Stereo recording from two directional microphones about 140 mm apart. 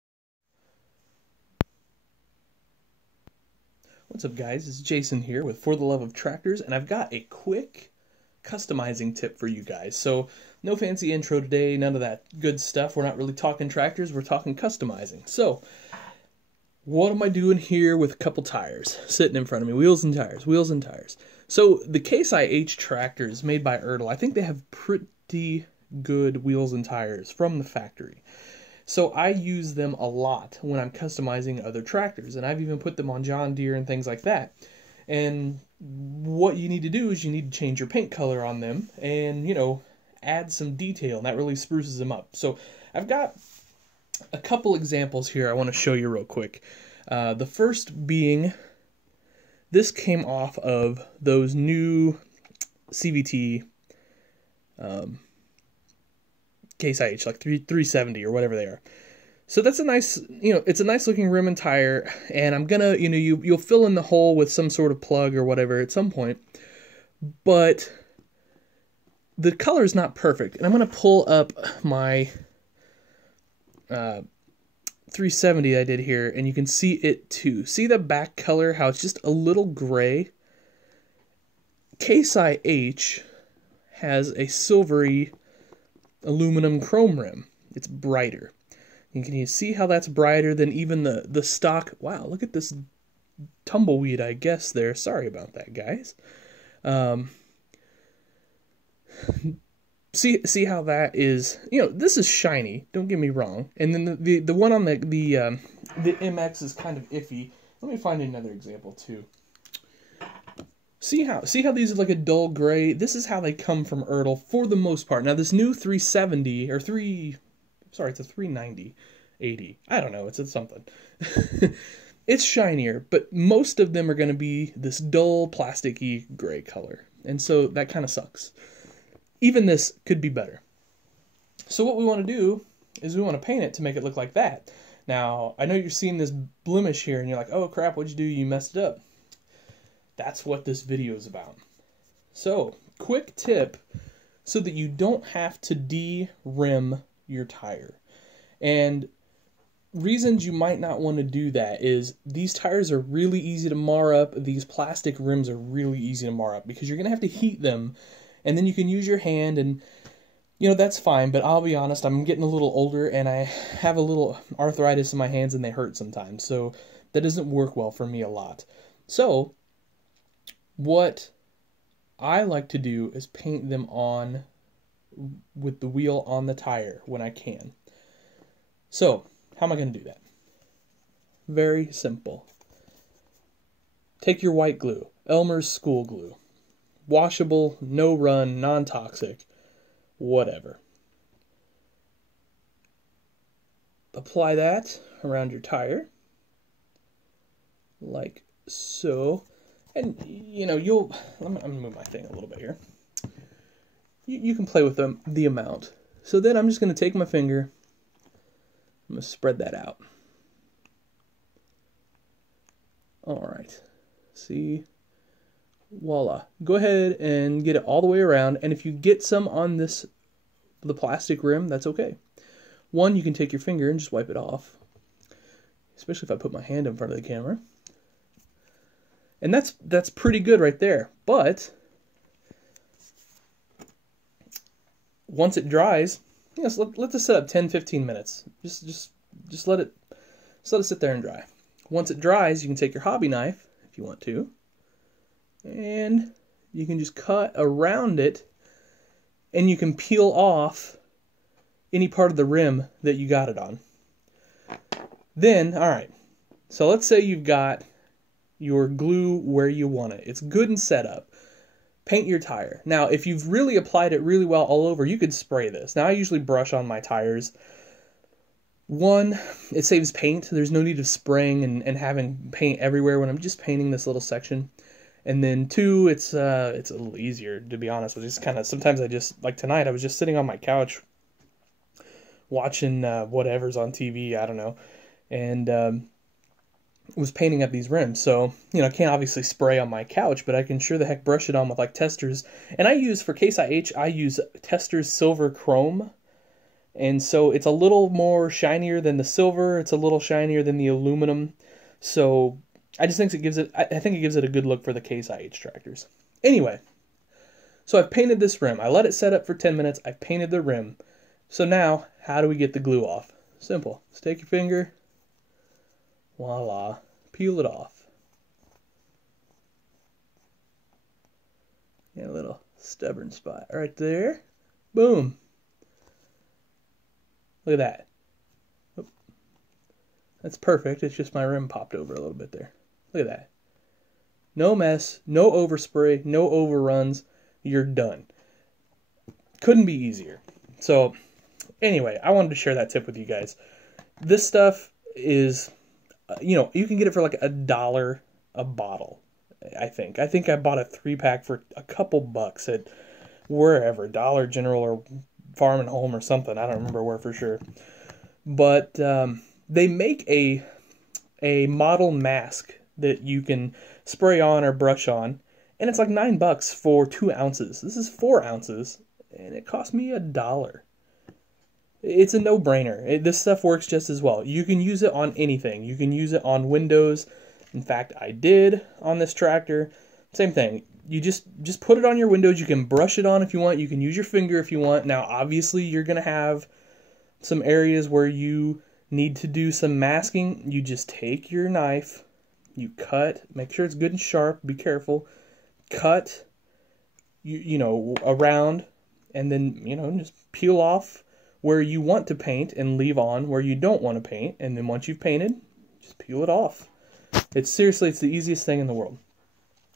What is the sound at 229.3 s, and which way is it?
Speech, 15° right (ahead or behind).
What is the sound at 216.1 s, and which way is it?
Speech, 20° right (ahead or behind).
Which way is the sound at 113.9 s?
35° right (ahead or behind).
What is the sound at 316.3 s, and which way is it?
Speech, 20° right (ahead or behind).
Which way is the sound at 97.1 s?
15° right (ahead or behind).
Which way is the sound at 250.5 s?
20° right (ahead or behind).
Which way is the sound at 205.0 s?
25° right (ahead or behind).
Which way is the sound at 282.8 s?
10° right (ahead or behind).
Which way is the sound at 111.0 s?
35° right (ahead or behind).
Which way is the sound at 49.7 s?
20° right (ahead or behind).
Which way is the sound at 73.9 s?
25° right (ahead or behind).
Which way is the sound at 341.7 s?
15° right (ahead or behind).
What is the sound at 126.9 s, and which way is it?
Speech, 40° right (ahead or behind).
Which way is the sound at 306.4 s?
20° right (ahead or behind).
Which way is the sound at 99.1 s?
25° right (ahead or behind).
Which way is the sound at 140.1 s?
30° right (ahead or behind).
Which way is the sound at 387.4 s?
25° right (ahead or behind).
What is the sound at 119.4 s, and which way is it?
Speech, 40° right (ahead or behind).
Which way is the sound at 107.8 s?
30° right (ahead or behind).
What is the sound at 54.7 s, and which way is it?
Speech, 20° right (ahead or behind).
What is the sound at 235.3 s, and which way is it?
Speech, 15° right (ahead or behind).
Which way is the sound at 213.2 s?
25° right (ahead or behind).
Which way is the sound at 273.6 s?
15° right (ahead or behind).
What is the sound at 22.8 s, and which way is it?
Speech, 40° right (ahead or behind).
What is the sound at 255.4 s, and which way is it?
Speech, 20° right (ahead or behind).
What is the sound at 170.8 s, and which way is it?
Speech, 40° right (ahead or behind).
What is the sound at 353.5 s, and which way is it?
Speech, 20° right (ahead or behind).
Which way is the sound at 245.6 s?
20° right (ahead or behind).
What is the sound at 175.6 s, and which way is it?
Speech, 35° right (ahead or behind).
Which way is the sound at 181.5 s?
45° right (ahead or behind).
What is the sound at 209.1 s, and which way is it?
Speech, 20° right (ahead or behind).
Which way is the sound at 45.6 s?
15° right (ahead or behind).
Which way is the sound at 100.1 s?
20° right (ahead or behind).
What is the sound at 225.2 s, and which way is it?
Speech, 20° right (ahead or behind).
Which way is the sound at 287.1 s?
15° right (ahead or behind).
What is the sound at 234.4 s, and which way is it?
Scissors, 15° right (ahead or behind).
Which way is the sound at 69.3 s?
20° right (ahead or behind).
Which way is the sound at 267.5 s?
15° right (ahead or behind).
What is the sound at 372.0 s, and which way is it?
Speech, 20° right (ahead or behind).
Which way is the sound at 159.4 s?
35° right (ahead or behind).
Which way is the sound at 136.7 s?
25° right (ahead or behind).